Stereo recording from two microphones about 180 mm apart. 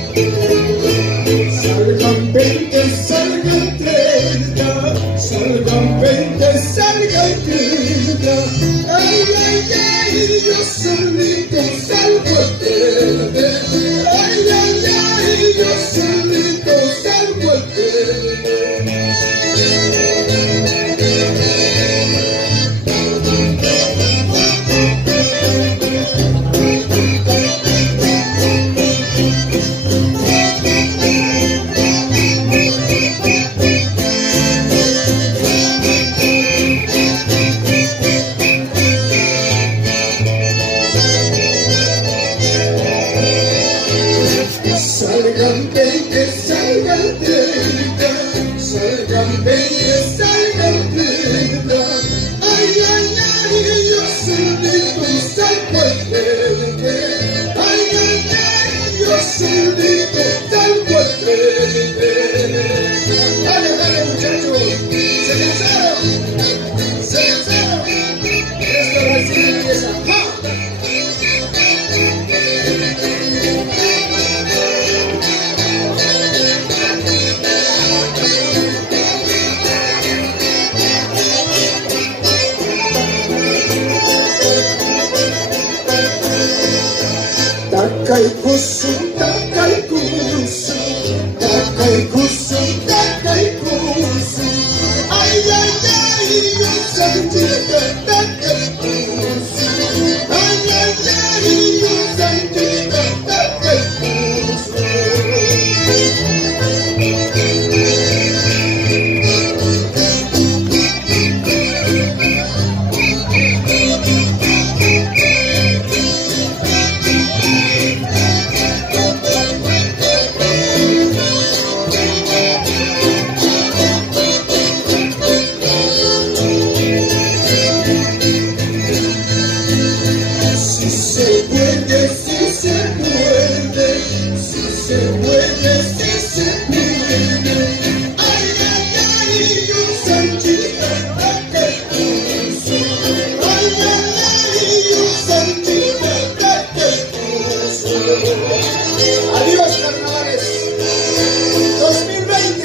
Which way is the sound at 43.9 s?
55° right (ahead or behind).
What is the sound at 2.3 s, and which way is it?
Music, 45° right (ahead or behind).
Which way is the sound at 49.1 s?
65° right (ahead or behind).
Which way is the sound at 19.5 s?
65° right (ahead or behind).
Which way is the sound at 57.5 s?
65° right (ahead or behind).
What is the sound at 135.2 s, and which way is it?
Music, 65° right (ahead or behind).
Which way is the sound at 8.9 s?
65° right (ahead or behind).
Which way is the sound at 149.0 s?
30° right (ahead or behind).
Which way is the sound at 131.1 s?
60° right (ahead or behind).